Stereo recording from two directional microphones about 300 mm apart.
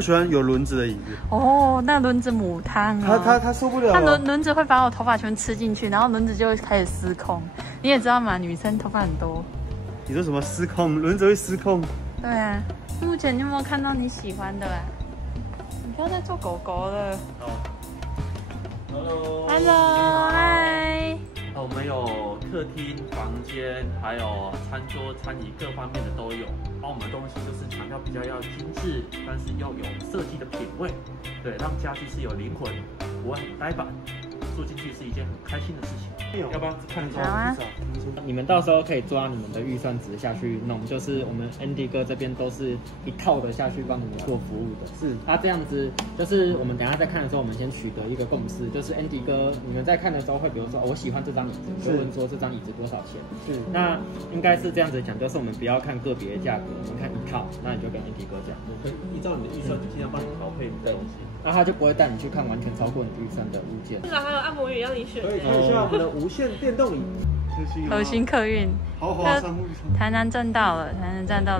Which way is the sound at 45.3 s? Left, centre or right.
Centre.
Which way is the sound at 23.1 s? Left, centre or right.
Centre.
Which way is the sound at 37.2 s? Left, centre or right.
Centre.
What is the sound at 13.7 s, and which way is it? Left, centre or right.
Speech, centre.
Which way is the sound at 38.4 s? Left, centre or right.
Right.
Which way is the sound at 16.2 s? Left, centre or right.
Centre.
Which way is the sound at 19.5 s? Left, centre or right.
Right.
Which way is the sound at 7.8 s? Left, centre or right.
Centre.